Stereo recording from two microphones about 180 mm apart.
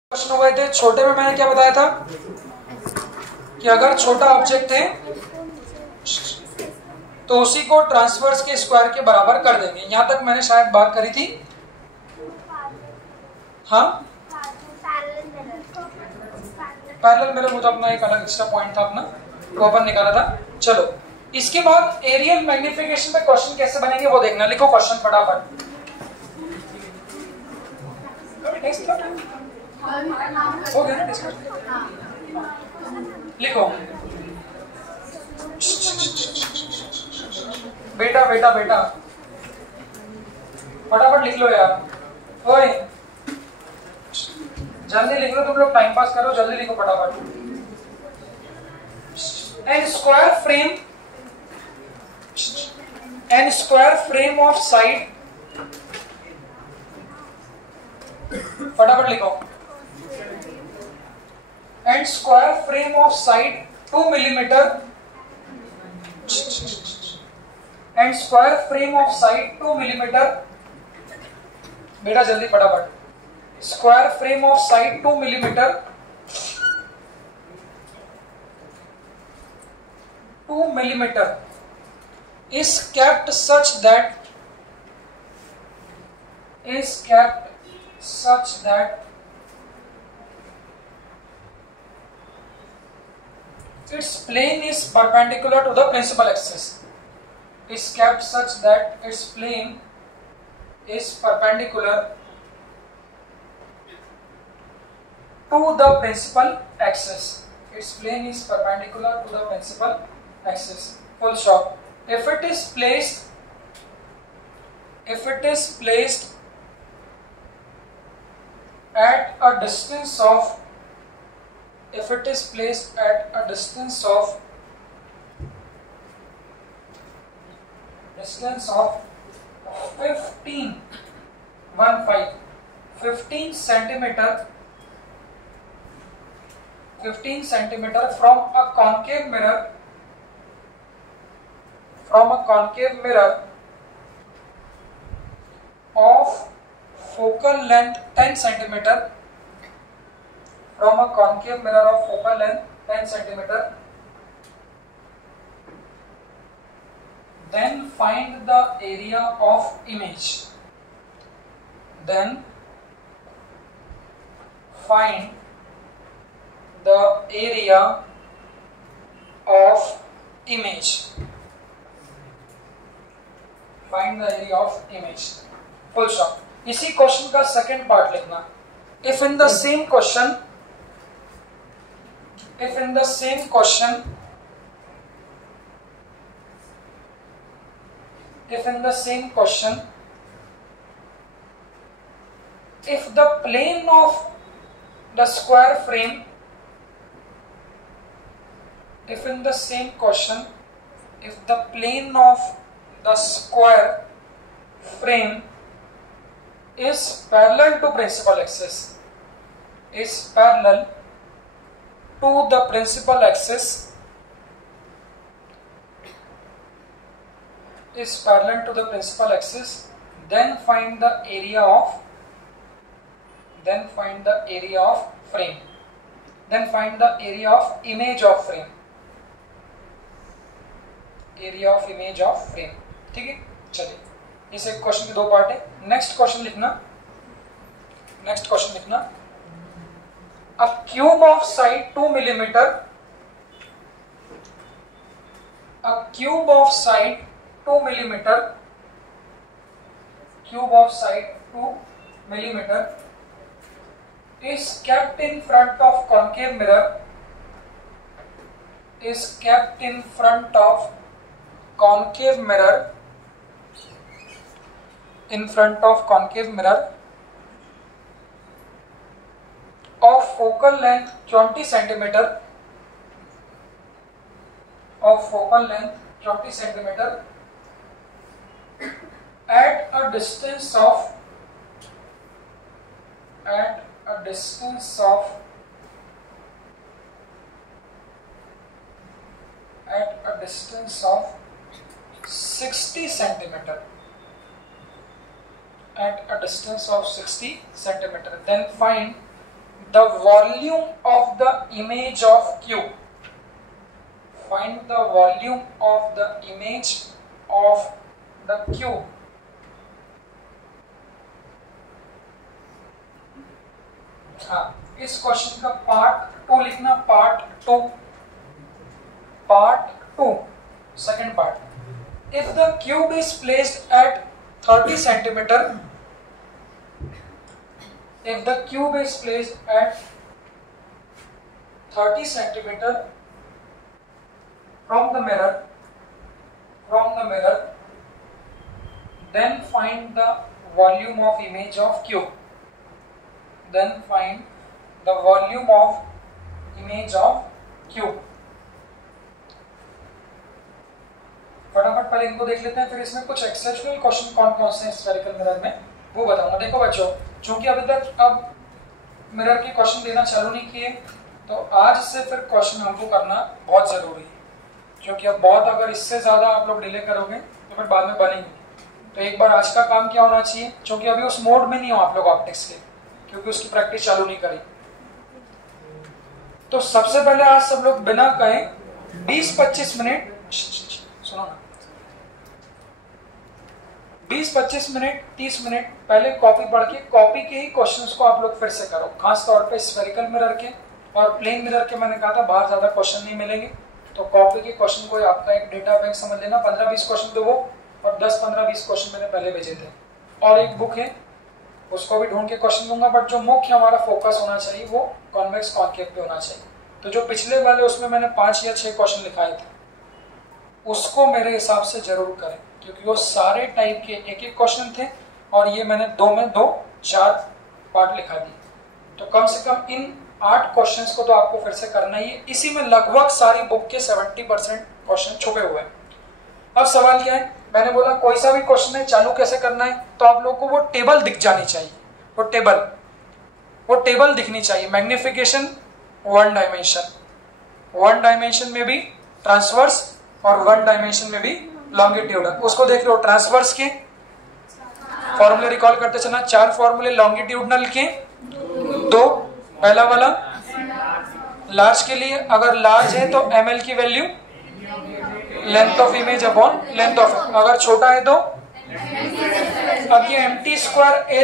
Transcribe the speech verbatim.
Question हुए थे। छोटे में मैंने क्या बताया था कि अगर छोटा ऑब्जेक्ट है तो उसी को ट्रांसवर्स के स्क्वायर के बराबर कर देंगे। यहां तक मैंने शायद बात करी थी। हाँ, पैरेलल मिरर वो तो अपना एक अलग एक्स्ट्रा पॉइंट था अपना, वो अपन निकाला था। चलो इसके बाद एरियल मैग्निफिकेशन में क्वेश्चन कैसे बनेंगे वो देखना। लिखो क्वेश्चन फटाफट। हो गया ना, लिखो बेटा बेटा बेटा फटाफट लिख लो यार। ओए जल्दी लिख लो, तुम लोग टाइम पास करो, जल्दी लिखो फटाफट। N square frame N square frame of side, फटाफट लिखो। And square frame of side two millimetre and square frame of side two millimetre. बेटा जल्दी फटाफट। Square frame of side two millimetre two millimetre is kept such that is kept such that its plane is perpendicular to the principal axis. Is kept such that its plane is perpendicular to the principal axis. Its plane is perpendicular to the principal axis. Full stop. If it is placed, if it is placed at a distance of, if it is placed at a distance of, distance of fifteen, one five, fifteen centimeter, fifteen centimeter from a concave mirror. From a concave mirror of focal length ten centimeter, from a concave mirror of focal length ten centimeter, then find the area of image. Then find the area of image. Find the area of image. Full stop. इसी question का second part लिखना। If in the same question, if in the same question, if in the same question, if the plane of the square frame, if in the same question, if the plane of the square frame is parallel to principal axis, is parallel to the principal axis, is parallel to the principal axis, then find the area of, then find the area of frame, then find the area of image of frame, area of image of frame. ठीक है, चलिए इस एक question के दो part है। Next question लिखना, next question लिखना। अ cube of side two millimetre, a cube of side two millimetre cube of side two millimeter is kept in front of concave mirror is kept in front of concave mirror in front of concave mirror of focal length twenty centimeter of focal length twenty centimeter at a distance of at a distance of at a distance of sixty centimeter at a distance of sixty centimeter. Then find the volume of the image of cube. Find the volume of the image of the cube हाँ, इस question का part two लिखना, part two part two second part. If the cube is placed at thirty centimeter, if the cube is placed at thirty centimeter from the mirror from the mirror then find the volume of image of cube. Then find the volume of image of cube. फटाफट पहले इनको देख लेते हैं, फिर इसमें कुछ exceptional question कौन कौन से हैं स्फेरिकल मिरर में वो बताऊंगा. देखो बच्चों, चूंकि अभी तक अब मिरर के क्वेश्चन देना चालू नहीं किए तो आज से फिर क्वेश्चन हमको करना बहुत जरूरी है, क्योंकि अब बहुत अगर इससे ज्यादा आप लोग डिले करोगे तो फिर बाद में बनेंगे. तो एक बार आज का काम क्या होना चाहिए, क्योंकि अभी उस मोड में नहीं हो आप लोग ऑप्टिक्स के, क्योंकि उसकी प्रैक्टिस चालू नहीं करी. तो सबसे पहले आज सब लोग बिना कहे बीस पच्चीस मिनट सुनो ना, बीस पच्चीस मिनट तीस मिनट पहले कॉपी पढ़ के कॉपी के ही क्वेश्चंस को आप लोग फिर से करो, खास तौर पे स्फेरिकल मिरर के और प्लेन मिरर के. मैंने कहा था बाहर ज्यादा क्वेश्चन नहीं मिलेंगे, तो कॉपी के क्वेश्चन को आपका एक डेटा बैंक समझ लेना. पंद्रह बीस क्वेश्चन तो वो और दस पंद्रह बीस क्वेश्चन मैंने पहले भेजे थे, और एक बुक है उसको भी ढूंढ के क्वेश्चन दूंगा. बट जो मुख्य हमारा फोकस होना चाहिए वो कॉन्वेक्स कॉन्केव पे होना चाहिए. तो जो पिछले वाले उसमें मैंने पांच या छह क्वेश्चन लिखाए थे उसको मेरे हिसाब से जरूर करें, क्योंकि वो सारे टाइप के एक एक क्वेश्चन थे और ये मैंने दो में दो चार पार्ट लिखा दिए. तो कम से कम इन आठ क्वेश्चंस को तो आपको फिर से करना ही है. इसी में लगभग सारी बुक के सत्तर परसेंट क्वेश्चन छुपे हुए हैं. अब सवाल क्या है, मैंने बोला कोई सा भी क्वेश्चन है चालू कैसे करना है, तो आप लोगों को वो टेबल दिख जानी चाहिए. वो टेबल वो टेबल दिखनी चाहिए. Magnification one dimension, one dimension में भी ट्रांसवर्स और वन डायमेंशन में भी लॉन्गिट्यूडल. उसको देख लो. ट्रांसवर्स के फॉर्मूले रिकॉल करते चलना. चार फॉर्मूले लॉन्गिट्यूडनल के दो. पहला वाला लार्ज के लिए, अगर लार्ज है तो एम एल की value length of image upon length of, अगर छोटा है तो अब ये एम टी स्क्वायर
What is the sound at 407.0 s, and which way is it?
A man's voice, 45° left (ahead or behind).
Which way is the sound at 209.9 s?
50° left (ahead or behind).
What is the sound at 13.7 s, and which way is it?
Speech, 25° right (ahead or behind).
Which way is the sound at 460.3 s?
40° left (ahead or behind).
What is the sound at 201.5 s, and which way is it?
A woman's voice, 45° left (ahead or behind).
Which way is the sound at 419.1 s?
45° left (ahead or behind).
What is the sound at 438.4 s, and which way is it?
A man's voice, 5° right (ahead or behind).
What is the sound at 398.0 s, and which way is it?
A man's voice, 45° left (ahead or behind).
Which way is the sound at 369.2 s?
45° left (ahead or behind).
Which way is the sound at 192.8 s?
50° left (ahead or behind).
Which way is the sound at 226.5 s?
50° left (ahead or behind).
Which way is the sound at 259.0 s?
55° left (ahead or behind).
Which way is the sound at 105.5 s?
15° right (ahead or behind).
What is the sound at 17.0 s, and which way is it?
Speech, 25° right (ahead or behind).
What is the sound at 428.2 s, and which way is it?
A man's voice, 5° left (ahead or behind).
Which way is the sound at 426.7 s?
40° left (ahead or behind).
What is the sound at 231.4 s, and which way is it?
A woman's voice, 50° left (ahead or behind).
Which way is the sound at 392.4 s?
40° left (ahead or behind).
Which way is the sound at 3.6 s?
25° right (ahead or behind).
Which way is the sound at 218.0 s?
45° left (ahead or behind).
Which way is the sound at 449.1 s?
Centre (ahead or behind).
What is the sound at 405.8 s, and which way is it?
A man's voice, 50° left (ahead or behind).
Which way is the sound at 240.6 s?
20° left (ahead or behind).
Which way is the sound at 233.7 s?
45° left (ahead or behind).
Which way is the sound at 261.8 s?
25° left (ahead or behind).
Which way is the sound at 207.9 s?
45° left (ahead or behind).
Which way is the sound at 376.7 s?
45° left (ahead or behind).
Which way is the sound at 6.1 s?
25° right (ahead or behind).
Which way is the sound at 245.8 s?
40° right (ahead or behind).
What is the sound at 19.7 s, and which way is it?
Speech, 30° right (ahead or behind).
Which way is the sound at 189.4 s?
45° left (ahead or behind).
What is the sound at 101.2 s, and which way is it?
Speech, 45° right (ahead or behind).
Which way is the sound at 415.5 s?
35° left (ahead or behind).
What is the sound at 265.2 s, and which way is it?
Speech, 5° left (ahead or behind).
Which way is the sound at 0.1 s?
30° right (ahead or behind).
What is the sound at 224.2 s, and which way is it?
Speech, 45° left (ahead or behind).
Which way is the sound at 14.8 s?
10° right (ahead or behind).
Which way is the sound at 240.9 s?
5° left (ahead or behind).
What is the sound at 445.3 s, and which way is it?
Speech, centre (ahead or behind).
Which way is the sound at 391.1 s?
45° left (ahead or behind).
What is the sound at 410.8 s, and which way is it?
A man's voice, 35° left (ahead or behind).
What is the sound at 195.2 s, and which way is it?
A woman's voice, 50° left (ahead or behind).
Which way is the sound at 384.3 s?
40° left (ahead or behind).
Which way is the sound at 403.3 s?
45° left (ahead or behind).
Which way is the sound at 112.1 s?
55° left (ahead or behind).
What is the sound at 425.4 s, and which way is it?
A woman's voice, 45° left (ahead or behind).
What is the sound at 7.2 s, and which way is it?
Speech, 25° right (ahead or behind).